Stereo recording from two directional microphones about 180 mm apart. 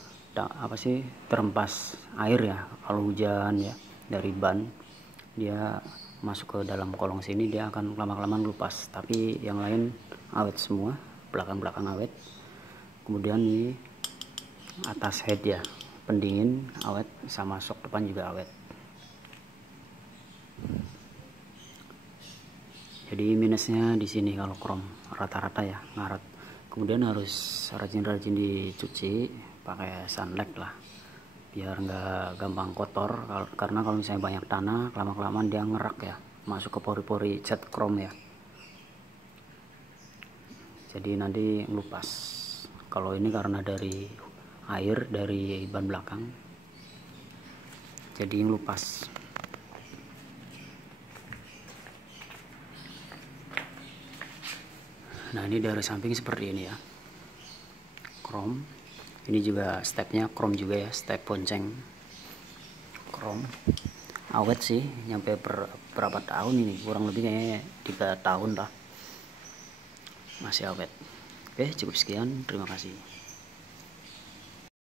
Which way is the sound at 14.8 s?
5° right (ahead or behind).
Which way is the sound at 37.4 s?
10° right (ahead or behind).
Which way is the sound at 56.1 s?
Centre (ahead or behind).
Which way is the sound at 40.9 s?
15° right (ahead or behind).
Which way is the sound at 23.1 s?
10° right (ahead or behind).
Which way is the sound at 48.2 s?
20° right (ahead or behind).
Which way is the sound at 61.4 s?
10° left (ahead or behind).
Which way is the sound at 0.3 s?
5° right (ahead or behind).